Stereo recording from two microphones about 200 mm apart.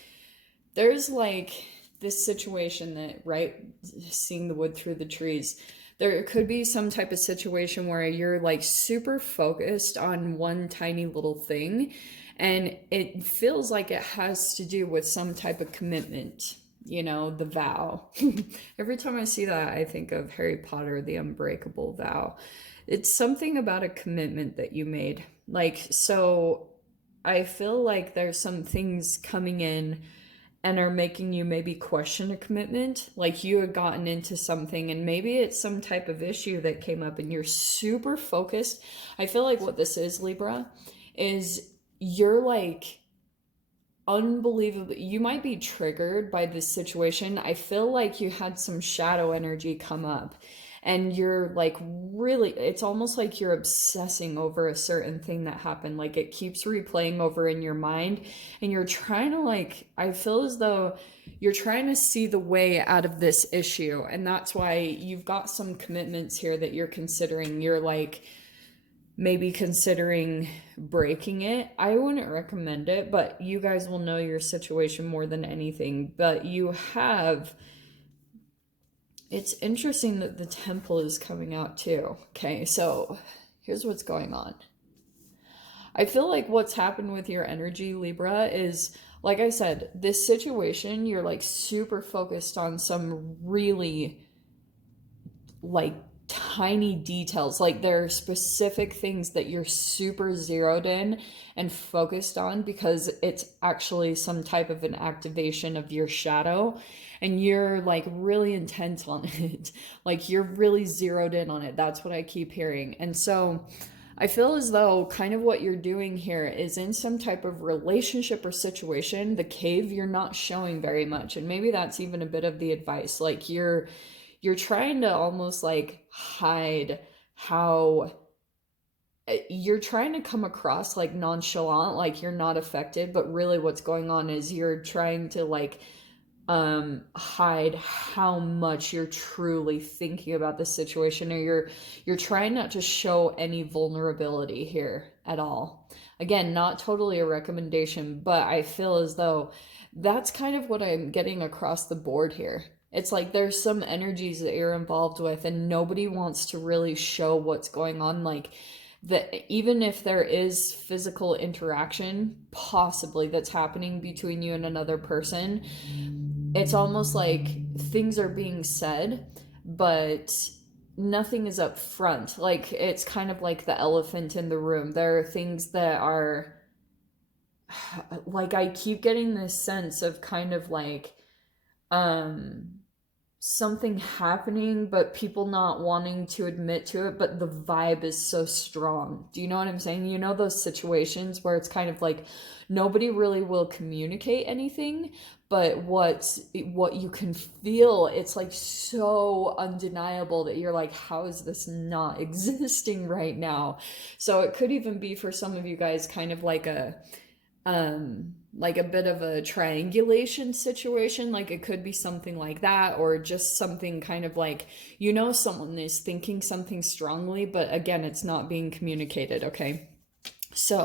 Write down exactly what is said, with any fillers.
There's like this situation that, right, seeing the wood through the trees, there could be some type of situation where you're like super focused on one tiny little thing, and it feels like it has to do with some type of commitment, you know, the vow. Every time I see that, I think of Harry Potter, the Unbreakable Vow. It's something about a commitment that you made. Like, so I feel like there's some things coming in and are making you maybe question a commitment. Like you had gotten into something and maybe it's some type of issue that came up and you're super focused. I feel like what this is, Libra, is you're like unbelievable. You might be triggered by this situation. I feel like you had some shadow energy come up and you're like really, it's almost like you're obsessing over a certain thing that happened. Like it keeps replaying over in your mind and you're trying to like, I feel as though you're trying to see the way out of this issue. And that's why you've got some commitments here that you're considering. You're like maybe considering breaking it. I wouldn't recommend it, but you guys will know your situation more than anything. But you have... It's interesting that the Temple is coming out too. Okay, so here's what's going on. I feel like what's happened with your energy, Libra, is, like I said, this situation, you're like super focused on some really like tiny details. Like there are specific things that you're super zeroed in and focused on because it's actually some type of an activation of your shadow. And you're like really intense on it. Like you're really zeroed in on it. That's what I keep hearing. And so I feel as though kind of what you're doing here is in some type of relationship or situation, the cave, you're not showing very much. And maybe that's even a bit of the advice. Like you're, you're trying to almost like hide how you're trying to come across like nonchalant, like you're not affected, but really what's going on is you're trying to like um hide how much you're truly thinking about the situation, or you're you're trying not to show any vulnerability here at all. Again, not totally a recommendation, but I feel as though that's kind of what I'm getting across the board here. It's like there's some energies that you're involved with and nobody wants to really show what's going on. Like that, even if there is physical interaction possibly that's happening between you and another person, it's almost like things are being said, but nothing is up front. Like it's kind of like the elephant in the room. There are things that are like, I keep getting this sense of kind of like um something happening, but people not wanting to admit to it, but the vibe is so strong. Do you know what I'm saying? You know those situations where it's kind of like nobody really will communicate anything, but what's what you can feel, it's like so undeniable that you're like, how is this not existing right now? So it could even be for some of you guys kind of like a um like a bit of a triangulation situation. Like it could be something like that, or just something kind of like, you know, someone is thinking something strongly, but again, it's not being communicated. Okay, so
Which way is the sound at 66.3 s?
30° right (ahead or behind).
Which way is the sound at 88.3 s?
35° right (ahead or behind).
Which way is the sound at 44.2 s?
35° right (ahead or behind).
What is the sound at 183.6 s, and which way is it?
Speech, 25° right (ahead or behind).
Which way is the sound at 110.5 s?
35° right (ahead or behind).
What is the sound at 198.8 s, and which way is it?
Speech, 20° right (ahead or behind).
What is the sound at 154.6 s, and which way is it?
Speech, 30° right (ahead or behind).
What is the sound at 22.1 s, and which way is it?
Speech, 45° right (ahead or behind).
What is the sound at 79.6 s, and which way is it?
Speech, 35° right (ahead or behind).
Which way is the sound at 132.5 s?
30° right (ahead or behind).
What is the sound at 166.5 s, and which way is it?
Speech, 25° right (ahead or behind).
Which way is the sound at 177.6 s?
25° right (ahead or behind).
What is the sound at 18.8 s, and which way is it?
A woman's voice, 45° right (ahead or behind).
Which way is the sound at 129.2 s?
30° right (ahead or behind).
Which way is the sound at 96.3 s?
30° right (ahead or behind).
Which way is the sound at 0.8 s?
35° right (ahead or behind).